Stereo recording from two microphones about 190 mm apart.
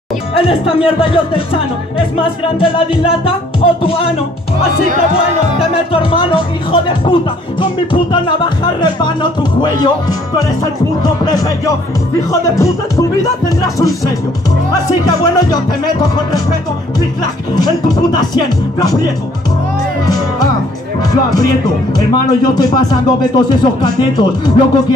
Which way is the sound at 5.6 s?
30° left (ahead or behind).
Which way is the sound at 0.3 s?
30° left (ahead or behind).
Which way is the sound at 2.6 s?
30° left (ahead or behind).